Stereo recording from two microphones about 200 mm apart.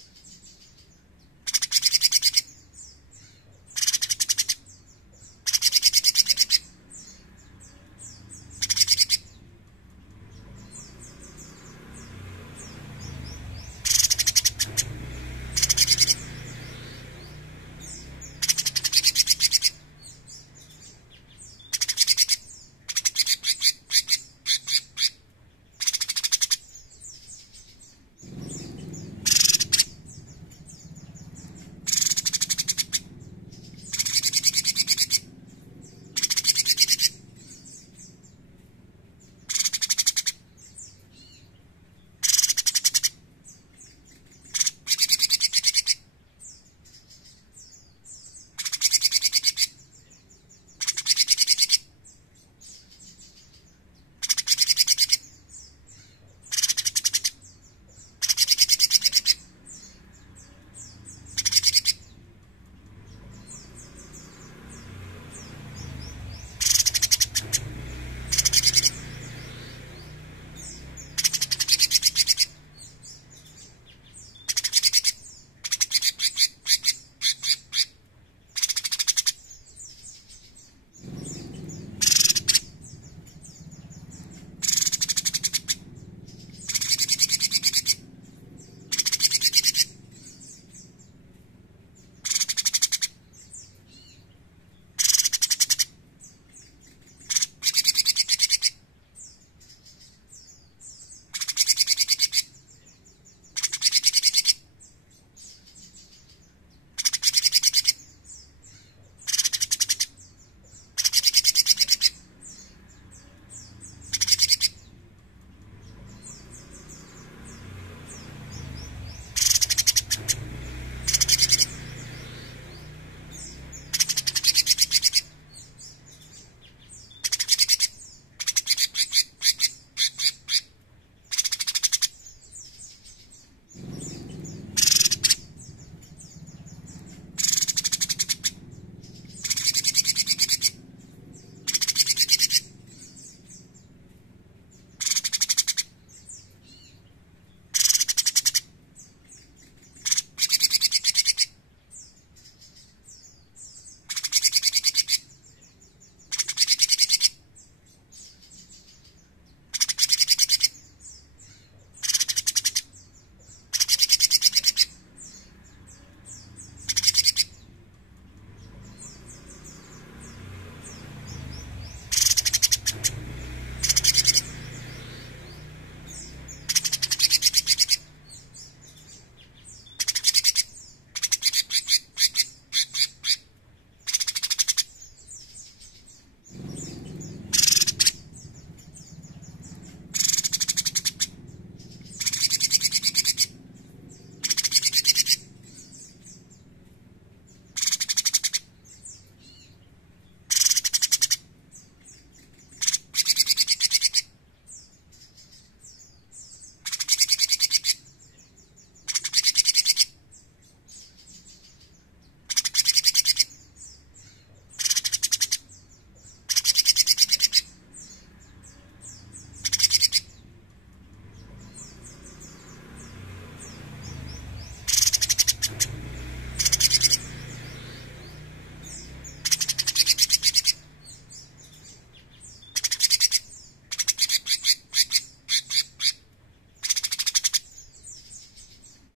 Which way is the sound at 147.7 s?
15° left (ahead or behind).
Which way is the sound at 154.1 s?
10° left (ahead or behind).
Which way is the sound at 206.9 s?
10° left (ahead or behind).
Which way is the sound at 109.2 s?
20° left (ahead or behind).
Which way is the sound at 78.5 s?
10° left (ahead or behind).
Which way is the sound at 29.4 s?
35° left (ahead or behind).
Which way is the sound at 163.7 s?
15° left (ahead or behind).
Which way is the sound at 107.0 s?
10° left (ahead or behind).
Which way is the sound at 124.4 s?
40° left (ahead or behind).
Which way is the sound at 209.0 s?
10° left (ahead or behind).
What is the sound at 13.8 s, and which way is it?
Frog, 15° left (ahead or behind).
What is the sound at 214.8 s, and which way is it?
Bird, 20° left (ahead or behind).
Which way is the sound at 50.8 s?
10° left (ahead or behind).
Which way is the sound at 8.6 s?
10° left (ahead or behind).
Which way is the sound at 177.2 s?
40° left (ahead or behind).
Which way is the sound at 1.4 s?
10° left (ahead or behind).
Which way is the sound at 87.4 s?
10° left (ahead or behind).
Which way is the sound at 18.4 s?
40° left (ahead or behind).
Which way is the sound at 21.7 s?
10° left (ahead or behind).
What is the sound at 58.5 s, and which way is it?
Bird, 15° left (ahead or behind).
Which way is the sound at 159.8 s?
10° left (ahead or behind).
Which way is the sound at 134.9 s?
35° left (ahead or behind).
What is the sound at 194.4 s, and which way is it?
Bird, 10° left (ahead or behind).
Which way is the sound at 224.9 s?
15° left (ahead or behind).